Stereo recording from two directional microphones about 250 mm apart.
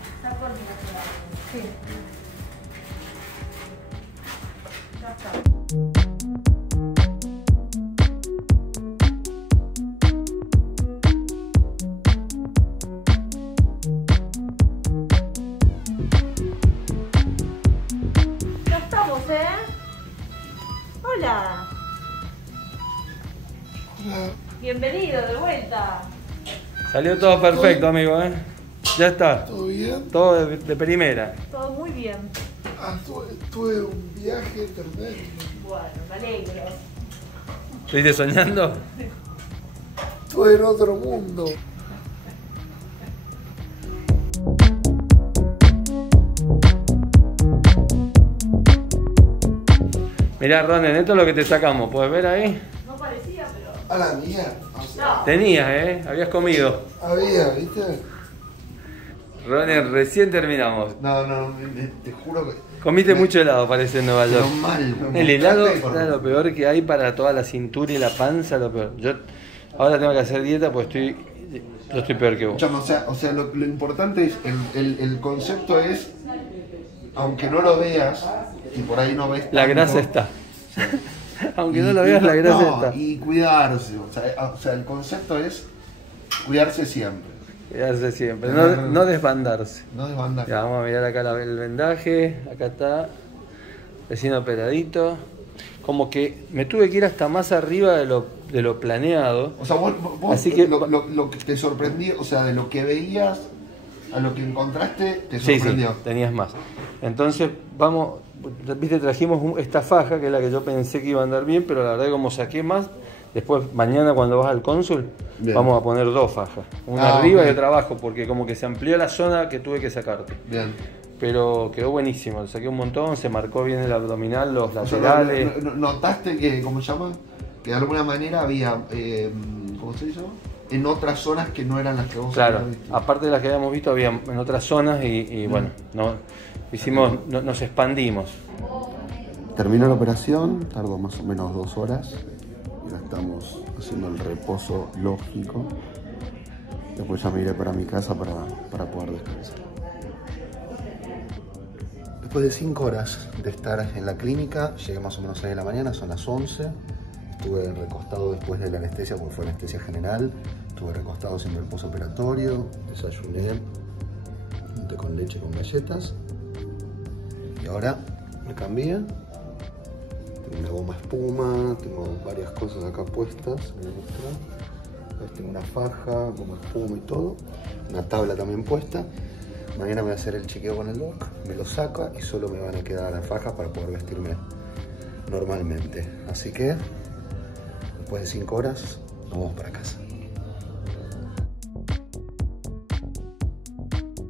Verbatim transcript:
Saco el sí. Ya está. Ya estamos, ¿eh? Hola. Bienvenido de vuelta. Salió todo perfecto, amigo, ¿eh? Ya está. ¿Todo bien? Todo de, de primera. Todo muy bien. Ah, tuve, tuve un viaje tremendo. Bueno, me alegro. ¿Estuviste soñando? Estuve en otro mundo. Mirá, Ronen, esto es lo que te sacamos. ¿Puedes ver ahí? No parecía, pero... A la mía. O sea, no. Tenías, ¿eh? Habías comido. Había, ¿viste? Ronen, recién terminamos. No, no, me, te juro que... Comiste me... mucho helado, parece, en Nueva York. Pero mal. El helado era lo peor que hay para toda la cintura y la panza, lo peor. Yo ahora tengo que hacer dieta porque estoy... Yo estoy peor que vos. Chama, o sea, o sea lo, lo importante es... El, el, el concepto es... Aunque no lo veas, y por ahí no ves tanto, la grasa está. Sí. Aunque y, no lo veas, y, la grasa no, está. Y cuidarse. O sea, o sea, el concepto es... Cuidarse siempre. Cuidarse siempre, no, no desbandarse. No desbandarse. Ya, vamos a mirar acá la, el vendaje. Acá está, recién operadito. Como que me tuve que ir hasta más arriba de lo, de lo planeado. O sea, vos, vos Así que, lo, lo, lo que te sorprendió, o sea, de lo que veías a lo que encontraste, te sorprendió. Sí, sí, tenías más. Entonces, vamos, viste, trajimos esta faja, que es la que yo pensé que iba a andar bien, pero la verdad que como saqué más... Después, mañana cuando vas al cónsul, bien, vamos a poner dos fajas. Una ah, arriba okay. y otra abajo, porque como que se amplió la zona que tuve que sacarte. Bien. Pero quedó buenísimo, lo saqué un montón, se marcó bien el abdominal, los laterales. O sea, ¿notaste que, cómo se llama? Que de alguna manera había, eh, ¿cómo se llama? En otras zonas que no eran las que vos claro, habías visto. Aparte de las que habíamos visto, había en otras zonas y, y bueno, no, hicimos, no, nos expandimos. Terminó la operación, tardó más o menos dos horas. Ya estamos haciendo el reposo lógico. Después ya me iré para mi casa para, para poder descansar. Después de cinco horas de estar en la clínica, llegué más o menos a seis de la mañana, son las once. Estuve recostado después de la anestesia, porque fue anestesia general. Estuve recostado haciendo el posoperatorio, desayuné, un té con leche con galletas. Y ahora me cambié. Tengo una goma espuma, tengo varias cosas acá puestas, voy a mostrar. Tengo una faja, goma espuma y todo, una tabla también puesta. Mañana voy a hacer el chequeo con el doc, me lo saca y solo me van a quedar las fajas para poder vestirme normalmente. Así que, después de cinco horas, nos vamos para casa.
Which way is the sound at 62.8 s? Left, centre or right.
Centre.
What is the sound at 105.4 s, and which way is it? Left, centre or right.
Speech, centre.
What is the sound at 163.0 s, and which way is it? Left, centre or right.
Speech, right.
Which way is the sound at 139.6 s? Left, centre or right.
Centre.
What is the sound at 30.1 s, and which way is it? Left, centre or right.
Speech, centre.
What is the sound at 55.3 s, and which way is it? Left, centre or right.
Speech, centre.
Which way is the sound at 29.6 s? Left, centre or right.
Left.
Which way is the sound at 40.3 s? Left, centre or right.
Left.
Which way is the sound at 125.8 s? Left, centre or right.
Left.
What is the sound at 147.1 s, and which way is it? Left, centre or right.
Speech, centre.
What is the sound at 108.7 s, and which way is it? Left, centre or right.
Speech, centre.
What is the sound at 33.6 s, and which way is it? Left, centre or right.
Speech, centre.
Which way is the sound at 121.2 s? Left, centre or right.
Centre.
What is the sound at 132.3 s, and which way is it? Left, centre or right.
Speech, centre.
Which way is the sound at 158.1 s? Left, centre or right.
Centre.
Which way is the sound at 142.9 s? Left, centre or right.
Centre.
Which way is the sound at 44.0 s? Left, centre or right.
Centre.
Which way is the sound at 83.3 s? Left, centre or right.
Left.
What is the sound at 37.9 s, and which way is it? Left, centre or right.
A man's voice, left.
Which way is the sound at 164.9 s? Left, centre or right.
Right.